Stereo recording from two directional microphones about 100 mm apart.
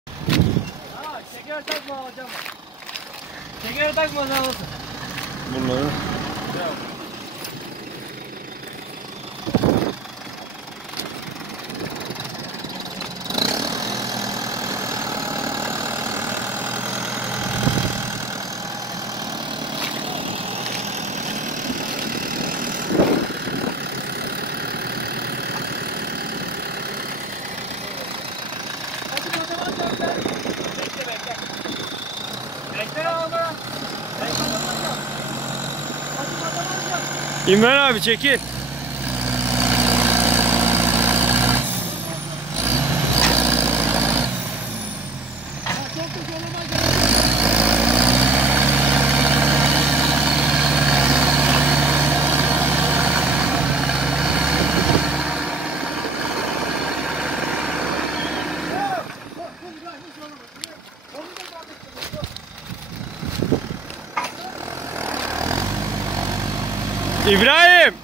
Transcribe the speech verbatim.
Ha, şeker takma alacağım. Şeker takma sağ olsun. Bunları. Tamam. İmran abi çekil. İbrahim!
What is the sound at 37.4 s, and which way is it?
Speech, 10° right (ahead or behind).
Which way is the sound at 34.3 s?
20° right (ahead or behind).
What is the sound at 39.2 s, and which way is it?
Vehicle, 20° right (ahead or behind).